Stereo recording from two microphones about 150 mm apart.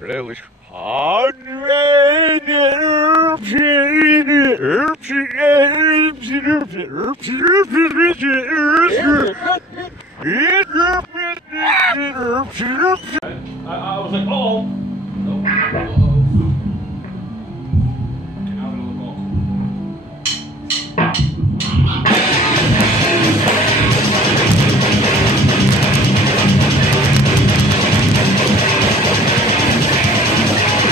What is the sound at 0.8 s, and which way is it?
Speech, 10° right (ahead or behind).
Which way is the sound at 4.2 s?
25° right (ahead or behind).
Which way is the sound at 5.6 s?
35° right (ahead or behind).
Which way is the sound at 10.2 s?
20° right (ahead or behind).